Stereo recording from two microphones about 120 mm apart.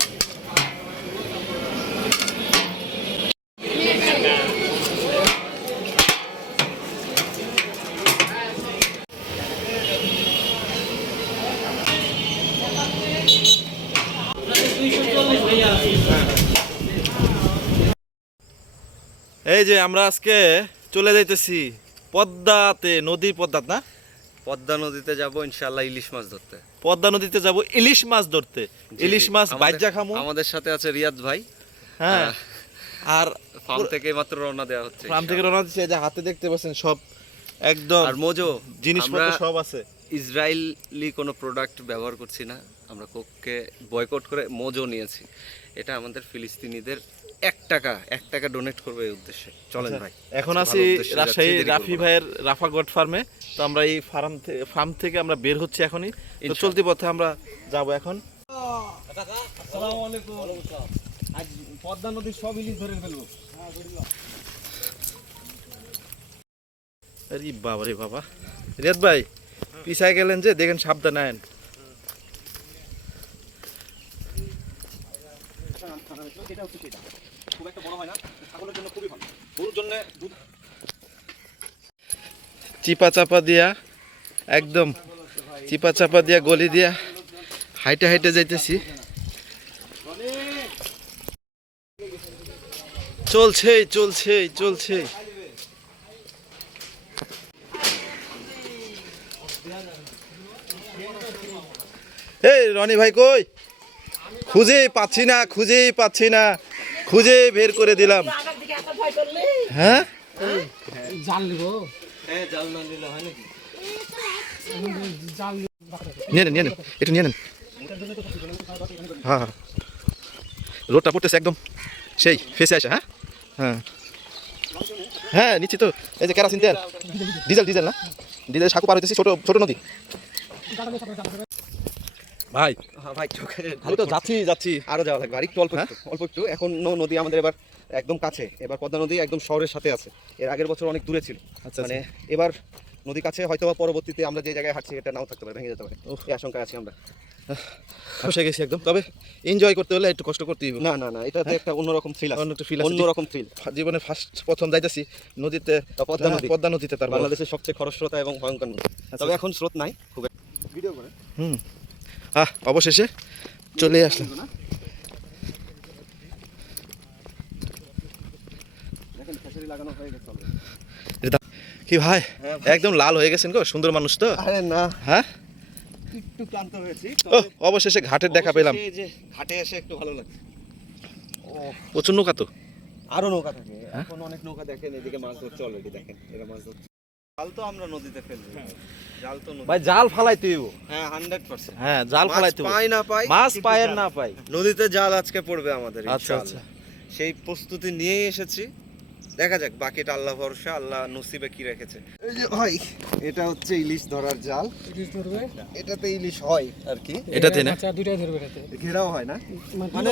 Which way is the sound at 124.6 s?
45° right (ahead or behind).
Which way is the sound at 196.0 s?
20° right (ahead or behind).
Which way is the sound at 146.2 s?
40° left (ahead or behind).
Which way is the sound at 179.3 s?
90° left.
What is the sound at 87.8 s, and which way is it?
Speech, 10° left (ahead or behind).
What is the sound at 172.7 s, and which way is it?
Speech, 15° left (ahead or behind).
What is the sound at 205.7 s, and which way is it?
Speech, 35° left (ahead or behind).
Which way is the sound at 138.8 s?
45° left (ahead or behind).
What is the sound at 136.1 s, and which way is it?
Speech, 20° left (ahead or behind).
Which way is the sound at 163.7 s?
20° left (ahead or behind).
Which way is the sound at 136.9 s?
35° left (ahead or behind).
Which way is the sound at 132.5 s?
10° right (ahead or behind).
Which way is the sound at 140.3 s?
20° left (ahead or behind).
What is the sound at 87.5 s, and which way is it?
Keys jangling, 10° right (ahead or behind).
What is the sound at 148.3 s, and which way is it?
Speech, 5° right (ahead or behind).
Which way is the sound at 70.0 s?
20° right (ahead or behind).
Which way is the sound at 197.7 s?
50° left (ahead or behind).